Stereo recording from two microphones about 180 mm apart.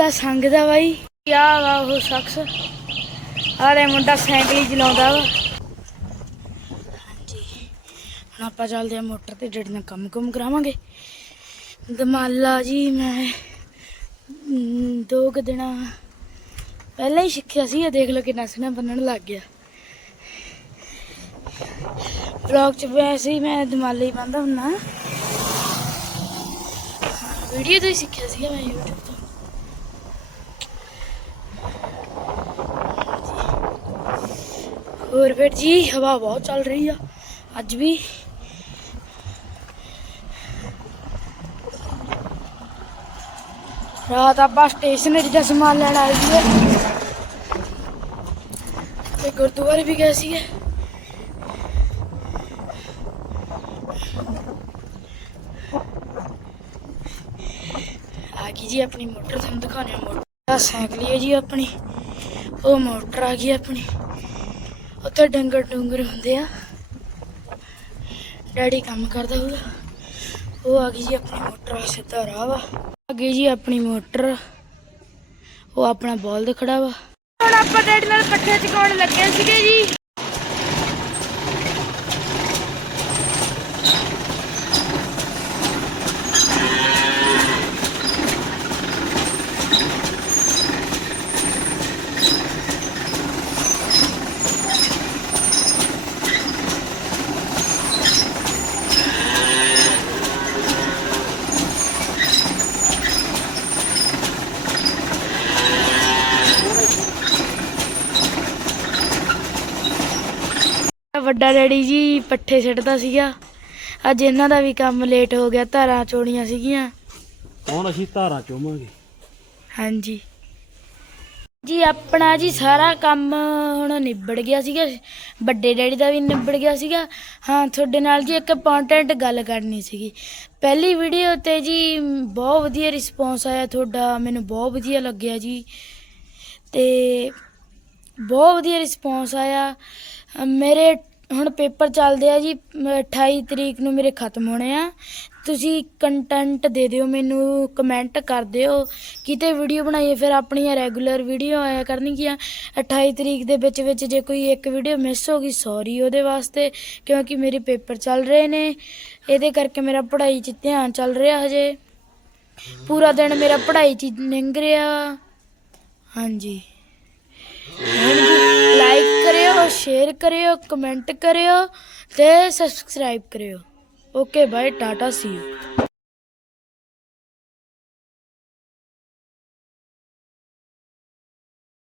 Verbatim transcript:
ਸੰਗਦਾ ਬਾਈ ਕਿਆ ਵਾ ਉਹ ਸ਼ਖਸ ਆਰੇ ਮੁੰਡਾ ਸਾਈਕਲ ਹੀ ਚਲਾਉਂਦਾ ਵਾ। ਹਾਂਜੀ ਹੁਣ ਆਪਾਂ ਚੱਲਦੇ ਆ ਮੋਟਰ ਤੇ ਡੈਡੀ ਨਾਲ ਕੰਮ ਕੁਮ ਕਰਾਵਾਂਗੇ। ਦਮਾਲਾ ਜੀ ਮੈਂ ਦੋ ਕੁ ਦਿਨਾਂ ਪਹਿਲਾਂ ਹੀ ਸਿੱਖਿਆ ਸੀ। ਇਹ ਦੇਖ ਲਓ ਕਿੰਨਾ ਸੋਹਣਾ ਬੰਨਣ ਲੱਗ ਗਿਆ। ब्लॉग च वैसे ही मैं दमाले ही पाँदा हुन्ना वीडियो तो ही सीखिया सी मैं यूट्यूब तो। और फिर जी हवा बहुत चल रही है अज भी। रात आप स्टेशन जिदा समान लैन आई है ते गुरुद्वारे भी गए सी। आ गई जी अपनी मोटर, तुम दिखाने मोटर साइकिल है जी अपनी। वो मोटर आ गई अपनी। उत्थे डंगर डुंगर होंदे आ, डैडी काम करदा होगा। वो आ गई जी अपनी मोटर, सीधा राह वा। आ गई जी अपनी मोटर, वो अपना बॉल खड़ा वा। हुण आपां डैडी नाल पट्ठे चकाउण लगे सीगे जी। ਵੱਡਾ ਡੈਡੀ ਜੀ ਪੱਠੇ ਛੱਡਦਾ ਸੀਗਾ। ਅੱਜ ਇਹਨਾਂ ਦਾ ਵੀ ਕੰਮ ਲੇਟ ਹੋ ਗਿਆ, ਧਾਰਾਂ ਚੋਣੀਆਂ ਸੀਗੀਆਂ। ਹੁਣ ਅਸੀਂ ਧਾਰਾਂ ਚੋਵਾਂਗੇ। ਹਾਂਜੀ ਜੀ ਆਪਣਾ ਜੀ ਸਾਰਾ ਕੰਮ ਹੁਣ ਨਿਬੜ ਗਿਆ ਸੀਗਾ। ਵੱਡੇ ਡੈਡੀ ਦਾ ਵੀ ਨਿਬੜ ਗਿਆ ਸੀਗਾ। ਹਾਂ ਤੁਹਾਡੇ ਨਾਲ ਜੀ ਇੱਕ ਇੰਪੋਰਟੈਂਟ ਗੱਲ ਕਰਨੀ ਸੀਗੀ। ਪਹਿਲੀ ਵੀਡੀਓ 'ਤੇ ਜੀ ਬਹੁਤ ਵਧੀਆ ਰਿਸਪੌਂਸ ਆਇਆ ਤੁਹਾਡਾ, ਮੈਨੂੰ ਬਹੁਤ ਵਧੀਆ ਲੱਗਿਆ ਜੀ। ਅਤੇ ਬਹੁਤ ਵਧੀਆ ਰਿਸਪੌਂਸ ਆਇਆ। ਮੇਰੇ ਹੁਣ ਪੇਪਰ ਚੱਲਦੇ ਆ ਜੀ, ਅਠਾਈ ਤਰੀਕ ਨੂੰ ਮੇਰੇ ਖਤਮ ਹੋਣੇ ਆ। ਤੁਸੀਂ ਕੰਟੈਂਟ ਦੇ ਦਿਓ ਮੈਨੂੰ, ਕਮੈਂਟ ਕਰ ਦਿਓ ਕਿਤੇ ਵੀਡੀਓ ਬਣਾਈਏ, ਫਿਰ ਆਪਣੀਆਂ ਰੈਗੂਲਰ ਵੀਡੀਓ ਆਇਆ ਕਰਨਗੀਆਂ। ਅਠਾਈ ਤਰੀਕ ਦੇ ਵਿੱਚ ਵਿੱਚ ਜੇ ਕੋਈ ਇੱਕ ਵੀਡੀਓ ਮਿਸ ਹੋ ਗਈ ਸੌਰੀ ਉਹਦੇ ਵਾਸਤੇ, ਕਿਉਂਕਿ ਮੇਰੇ ਪੇਪਰ ਚੱਲ ਰਹੇ ਨੇ। ਇਹਦੇ ਕਰਕੇ ਮੇਰਾ ਪੜ੍ਹਾਈ 'ਚ ਧਿਆਨ ਚੱਲ ਰਿਹਾ, ਹਜੇ ਪੂਰਾ ਦਿਨ ਮੇਰਾ ਪੜ੍ਹਾਈ 'ਚ ਲੰਘ ਰਿਹਾ। ਹਾਂਜੀ ਲਾਈਕ करियो, शेयर करियो, कमेंट करियो ते सब्सक्राइब करियो। Okay bye, Tata, C you.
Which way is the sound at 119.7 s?
5° left (ahead or behind).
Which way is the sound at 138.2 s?
Centre (ahead or behind).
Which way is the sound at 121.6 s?
5° left (ahead or behind).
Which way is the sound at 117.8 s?
40° left (ahead or behind).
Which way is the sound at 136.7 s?
Centre (ahead or behind).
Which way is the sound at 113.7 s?
5° right (ahead or behind).